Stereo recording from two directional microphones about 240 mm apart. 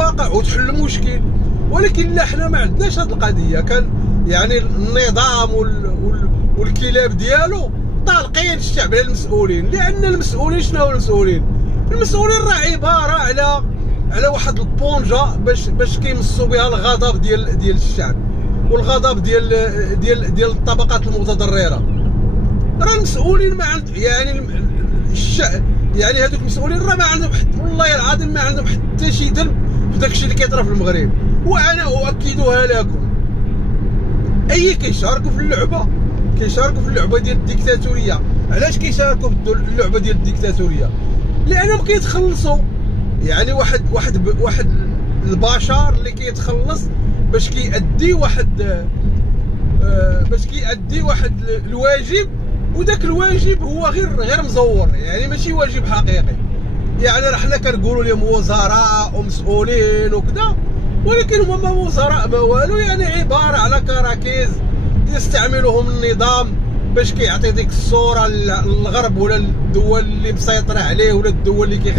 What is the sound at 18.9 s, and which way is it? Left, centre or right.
Speech, left.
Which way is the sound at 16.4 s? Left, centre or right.
Left.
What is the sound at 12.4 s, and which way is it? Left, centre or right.
Speech, left.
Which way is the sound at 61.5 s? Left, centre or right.
Left.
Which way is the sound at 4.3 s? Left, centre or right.
Left.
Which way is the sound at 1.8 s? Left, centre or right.
Left.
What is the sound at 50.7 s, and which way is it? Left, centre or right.
Speech, left.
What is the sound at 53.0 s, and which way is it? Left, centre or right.
Speech, left.